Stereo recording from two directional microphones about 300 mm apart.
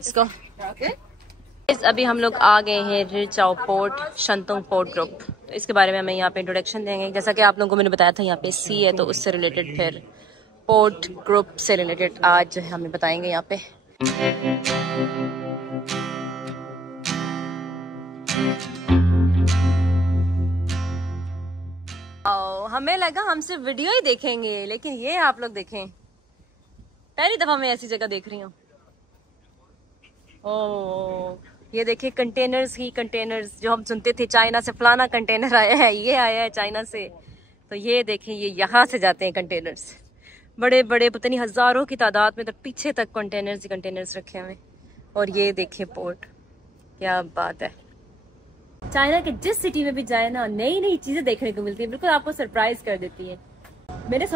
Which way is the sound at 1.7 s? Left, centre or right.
Centre.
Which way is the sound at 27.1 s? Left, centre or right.
Centre.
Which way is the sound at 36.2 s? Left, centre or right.
Centre.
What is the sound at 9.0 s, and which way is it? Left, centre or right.
A woman's voice, centre.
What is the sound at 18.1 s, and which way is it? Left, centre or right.
Music, centre.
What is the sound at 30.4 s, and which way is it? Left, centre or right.
Speech, centre.